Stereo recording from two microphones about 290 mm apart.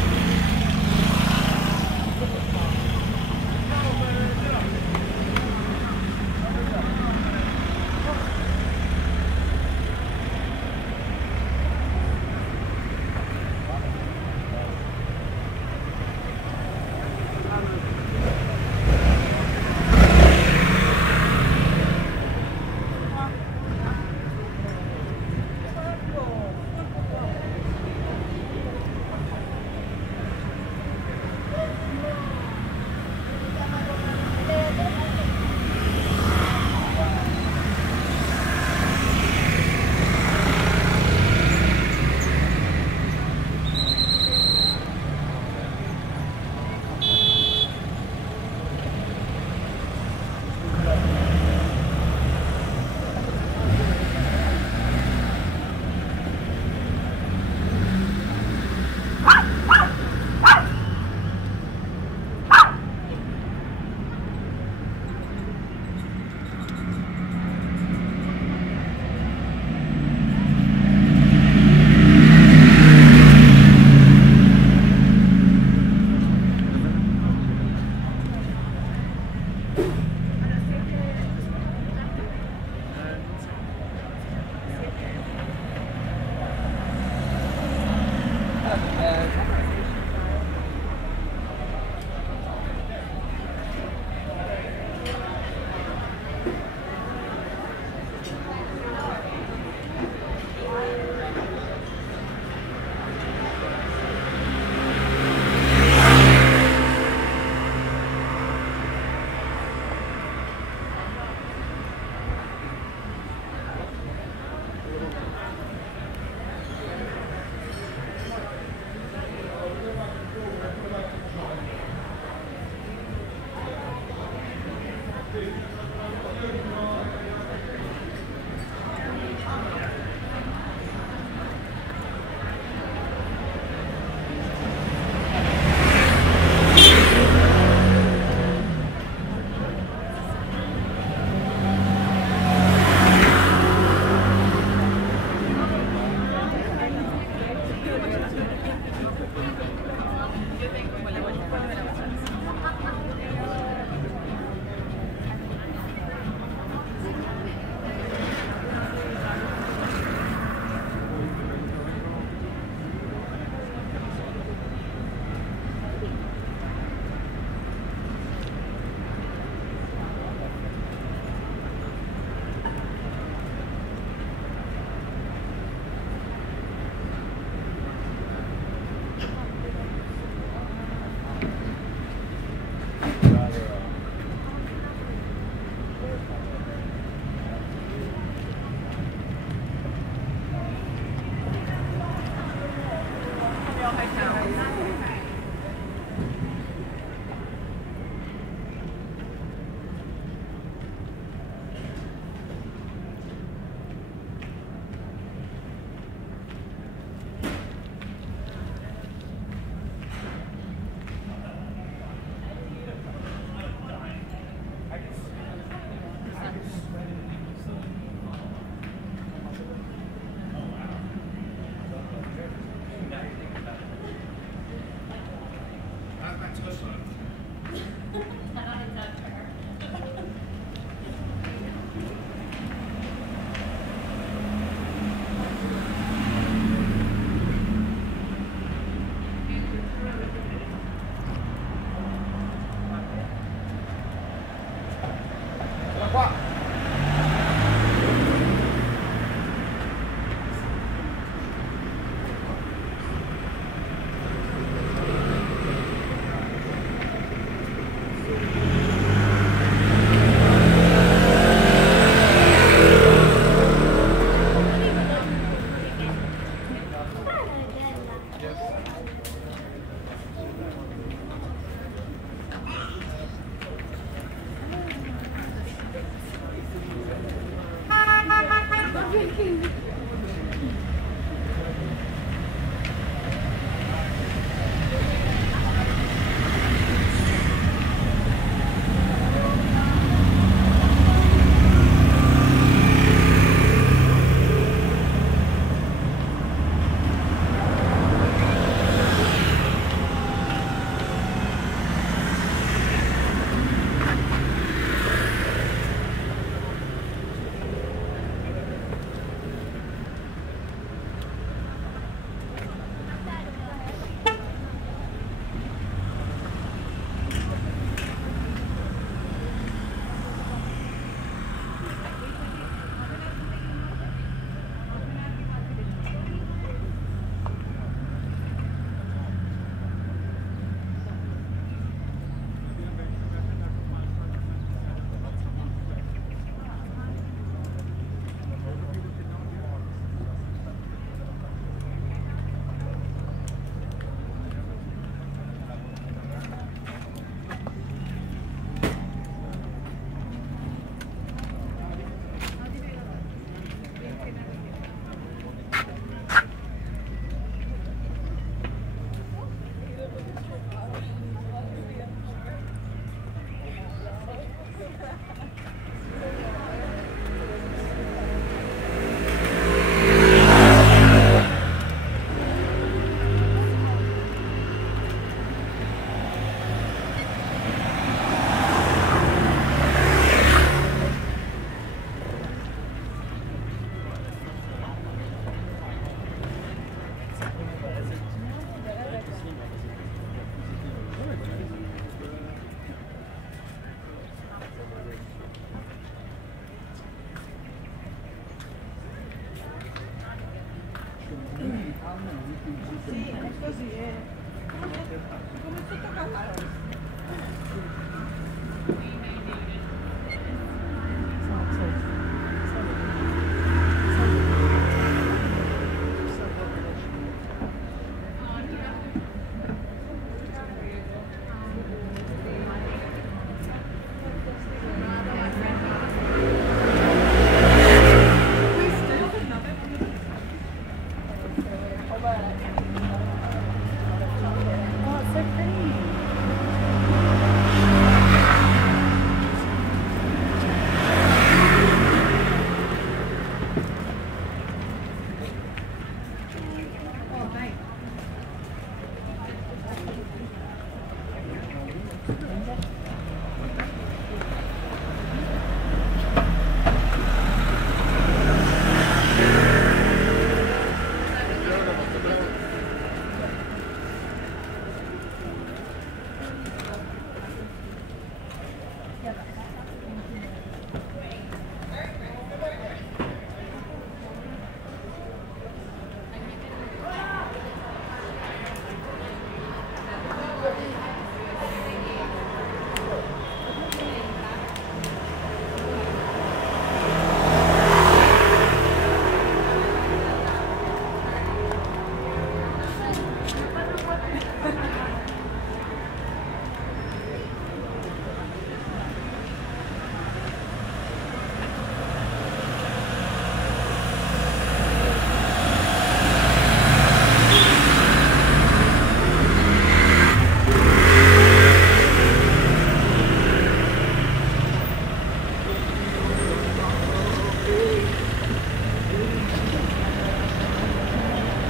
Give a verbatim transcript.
Sì, è così, è come, come tutto cavolo.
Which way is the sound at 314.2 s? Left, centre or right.
Centre.